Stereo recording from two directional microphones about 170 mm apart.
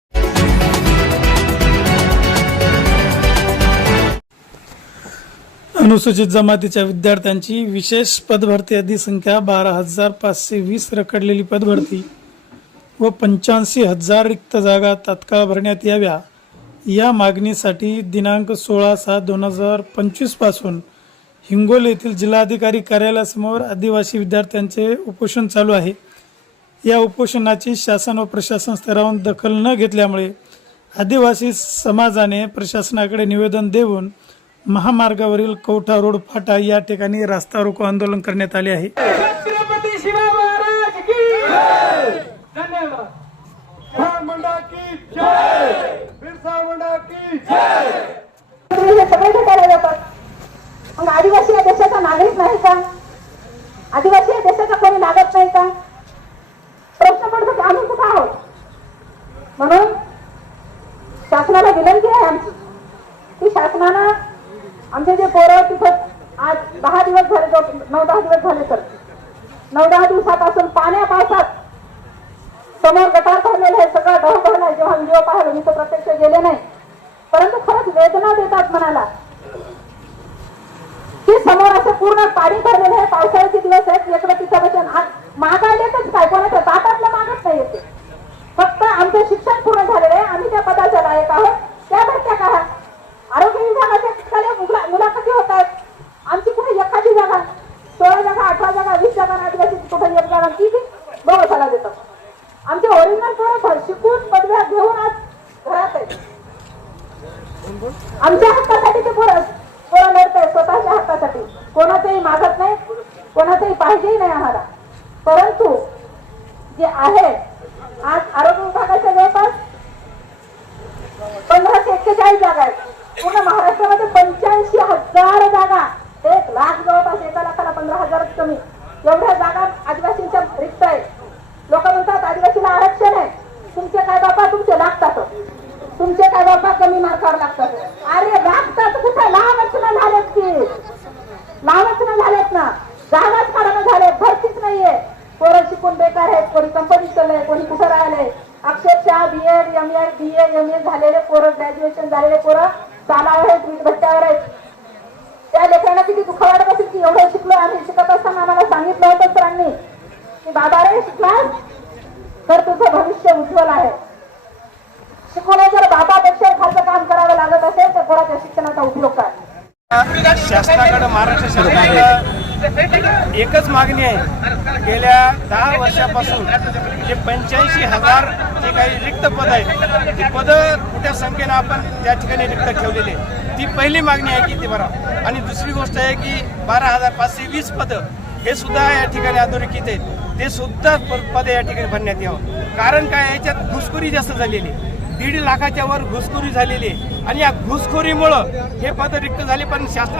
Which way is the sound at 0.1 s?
Centre (ahead or behind).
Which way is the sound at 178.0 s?
70° left (ahead or behind).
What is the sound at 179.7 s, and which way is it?
Speech, 70° left (ahead or behind).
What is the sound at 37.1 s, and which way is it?
Speech, 15° left (ahead or behind).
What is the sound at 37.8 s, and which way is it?
Speech, 5° right (ahead or behind).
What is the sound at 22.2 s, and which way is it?
Speech, 35° left (ahead or behind).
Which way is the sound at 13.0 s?
35° left (ahead or behind).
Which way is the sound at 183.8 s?
Centre (ahead or behind).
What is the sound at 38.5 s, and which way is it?
Speech, 10° left (ahead or behind).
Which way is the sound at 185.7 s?
5° right (ahead or behind).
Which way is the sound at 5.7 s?
45° left (ahead or behind).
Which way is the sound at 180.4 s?
5° right (ahead or behind).